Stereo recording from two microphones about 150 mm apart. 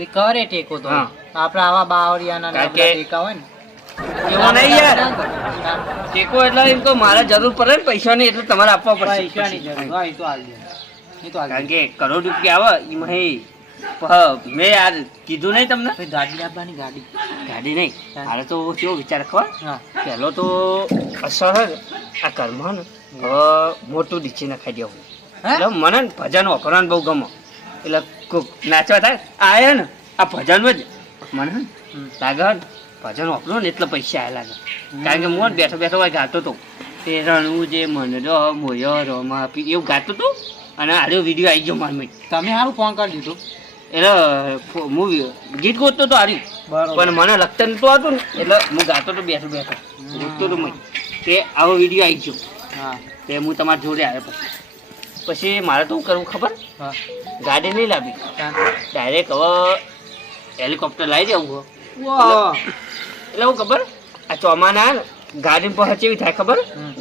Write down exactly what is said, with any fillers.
કરે ટેકો તો આપણે આવા બાવરિયાના ના ટેકા હોય ને કેવો નહીં યાર ટેકો એટલે એમ તો મારે જરૂર પડે ને પૈસાની એટલે તમારે આપવા પડશે પૈસાની જરૂર હા એ તો હાલ દે એ તો હાલ કારણ કે કરોડ રૂપિયા આવે એમાં મેં યાર કીધું નહીં તમને ગાડી આપવાની ગાડી ગાડી નહીં મારે તો કેવો વિચાર ખબર પહેલો તો અસર આ ઘરમાં ને મોટું ડીચી નખાઈ દેવું એટલે મને ભજન વખરાને બહુ ગમે એટલે નાચવા થાય આયા ને આ ભજનમાં જ મને લાગે ભજન વાપરો ને એટલે પૈસા આવેલા છે કારણ કે હું બેઠો બેઠો ગાતો હતો તે રણવું જે મન રો મોયો રોમા એવું ગાતું હતું અને આડો વિડીયો આવી ગયો મારી તમે સારું ફોન કરી દીધું એટલે હું ગીત ગોતતો તો હાર્યું પણ મને લગતા નતું આવતું ને એટલે હું ગાતો તો બેઠો બેઠો ગોતતો તો મેં કે આવો વિડીયો આવી ગયો હા તે હું તમારા જોડે આવ્યો પછી પછી મારે તો શું કરવું ખબર હા ગાડી નહીં લાવી ડાયરેક્ટ હવે હેલિકોપ્ટર લાવી દેવું એટલે હું ખબર આ ચોમાના ગાડી પર ચેવી થાય ખબર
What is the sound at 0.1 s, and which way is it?
Speech, 5° left (ahead or behind).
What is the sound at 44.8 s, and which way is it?
A man's voice, 15° left (ahead or behind).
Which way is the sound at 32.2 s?
15° left (ahead or behind).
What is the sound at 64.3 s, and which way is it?
Speech, 10° left (ahead or behind).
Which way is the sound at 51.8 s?
55° left (ahead or behind).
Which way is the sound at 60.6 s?
45° left (ahead or behind).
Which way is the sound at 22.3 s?
15° left (ahead or behind).